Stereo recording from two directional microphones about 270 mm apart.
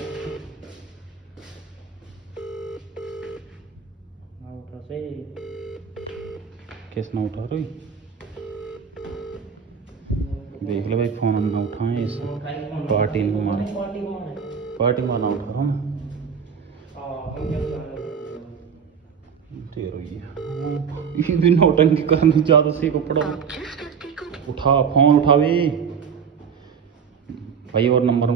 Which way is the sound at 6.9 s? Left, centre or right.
Right.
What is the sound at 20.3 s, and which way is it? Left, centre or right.
Speech, centre.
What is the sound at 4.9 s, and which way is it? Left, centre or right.
Telephone, centre.